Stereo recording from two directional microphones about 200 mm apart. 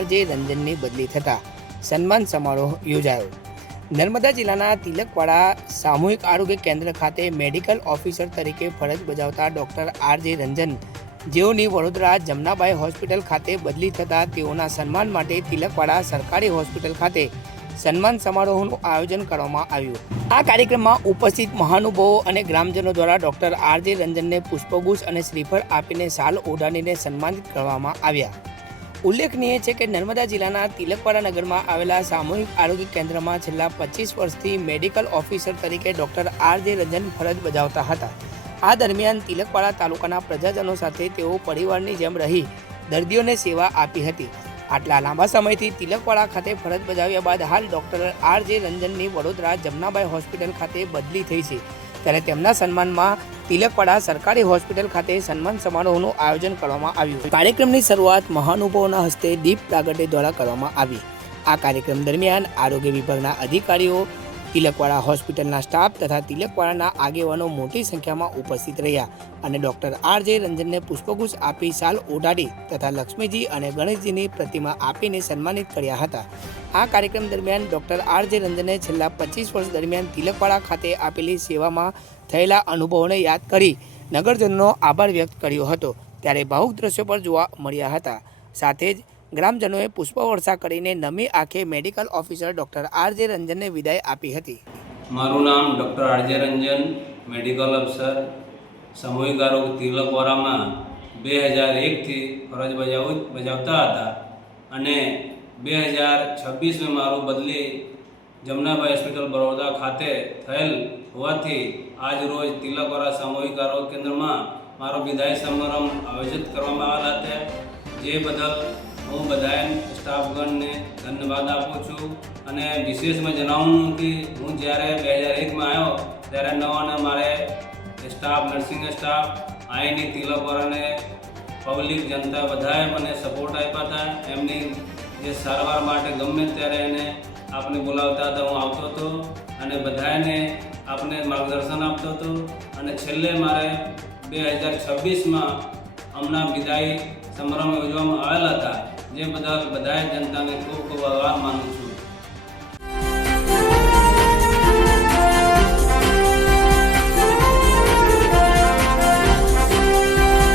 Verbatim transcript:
અજય રંજનની બદલી થતાં સન્માન સમારોહ યોજાયો. નર્મદા જિલ્લાના તિલકવાડા સામૂહિક આરોગ્ય કેન્દ્ર ખાતે મેડિકલ ઓફિસર તરીકે ફરજ બજાવતા ડૉક્ટર આર જે રંજન, જેઓની વડોદરા જમનાબાઈ હોસ્પિટલ ખાતે બદલી થતાં તેઓના સન્માન માટે તિલકવાડા સરકારી હોસ્પિટલ ખાતે સન્માન સમારોહનું આયોજન કરવામાં આવ્યું. આ કાર્યક્રમમાં ઉપસ્થિત મહાનુભાવો અને ગ્રામજનો દ્વારા ડૉક્ટર આર જે રંજનને પુષ્પગુચ્છ અને શ્રીફળ આપીને શાલ ઓઢાડીને સન્માનિત કરવામાં આવ્યા. ઉલ્લેખનીય છે કે નર્મદા જિલ્લાના તિલકવાડા નગરમાં આવેલા સામૂહિક આરોગ્ય કેન્દ્રમાં છેલ્લા પચીસ વર્ષથી મેડિકલ ઓફિસર તરીકે ડૉક્ટર આર જે રંજન ફરજ બજાવતા હતા. આ દરમિયાન તિલકવાડા તાલુકાના પ્રજાજનો સાથે તેઓ પરિવારની જેમ રહી દર્દીઓને સેવા આપી હતી. આટલા લાંબા સમયથી તિલકવાડા ખાતે ફરજ બજાવ્યા બાદ હાલ ડૉક્ટર આર જે રંજનની વડોદરા જમનાબાઈ હોસ્પિટલ ખાતે બદલી થઈ છે, ત્યારે તેમના સન્માનમાં તિલકવાડા સરકારી હોસ્પિટલ ખાતે સન્માન સમારોહનું આયોજન કરવામાં આવ્યું. કાર્યક્રમની શરૂઆત મહાનુભાવોના હસ્તે દીપ પ્રાગટ્ય દ્વારા કરવામાં આવી. આ કાર્યક્રમ દરમિયાન આરોગ્ય વિભાગના અધિકારીઓ, તિલકવાડા હોસ્પિટલના સ્ટાફ તથા તિલકવાડાના આગેવાનો મોટી સંખ્યામાં ઉપસ્થિત રહ્યા અને ડૉક્ટર આર જે રંજનને પુષ્પગુચ્છ આપી શાલ ઓઢાડી તથા લક્ષ્મીજી અને ગણેશજીની પ્રતિમા આપીને સન્માનિત કર્યા હતા. આ કાર્યક્રમ દરમિયાન ડૉક્ટર આર જે રંજને છેલ્લા પચીસ વર્ષ દરમિયાન તિલકવાડા ખાતે આપેલી સેવામાં થયેલા અનુભવોને યાદ કરી નગરજનોનો આભાર વ્યક્ત કર્યો હતો, ત્યારે ભાવુક દ્રશ્યો પર જોવા મળ્યા હતા. સાથે જ ગ્રામજનોએ પુષ્પવર્ષા કરીને નમી આંખે મેડિકલ ઓફિસર ડૉક્ટર આર જે રંજનને વિદાય આપી હતી. મારું નામ ડૉક્ટર આર જે રંજન, મેડિકલ ઓફિસર સામૂહિક આરોગ્ય તિલકવાડામાં બે હજાર એકથી ફરજ બજાવ બજાવતા હતા અને બે હજાર છવ્વીસમાં મારું બદલી જમનાબાઈ હોસ્પિટલ બરોડા ખાતે થયેલ હોવાથી આજ રોજ તિલકવાડા સામૂહિક આરોગ્ય કેન્દ્રમાં મારો વિદાય સમારંભ આયોજિત કરવામાં આવેલા હતા. જે બદલ હું બધા સ્ટાફગણને ધન્યવાદ આપું છું અને વિશેષમાં જણાવું કે હું જ્યારે બે હજાર એકમાં આવ્યો ત્યારે નવાને મારે સ્ટાફ, નર્સિંગ સ્ટાફ, અહીંની તિલકવાડાને પબ્લિક જનતા બધાએ મને સપોર્ટ આપ્યા હતા. એમની જે સારવાર માટે ગમે ત્યારે એને આપણે બોલાવતા હતા, હું આવતો હતો અને બધાને આપણે માર્ગદર્શન આપતો હતો. અને છેલ્લે મારે બે હજાર છવ્વીસમાં હમણાં વિદાય સમારંભ યોજવામાં આવેલા હતા, જે બદલ બધાએ જનતાને ખૂબ ખૂબ આભાર માનું છું.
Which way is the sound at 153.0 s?
Centre (ahead or behind).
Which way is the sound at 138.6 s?
Centre (ahead or behind).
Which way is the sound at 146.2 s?
Centre (ahead or behind).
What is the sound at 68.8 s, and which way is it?
Speech, 30° right (ahead or behind).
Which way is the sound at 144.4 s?
Centre (ahead or behind).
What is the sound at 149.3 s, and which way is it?
A man's voice, centre (ahead or behind).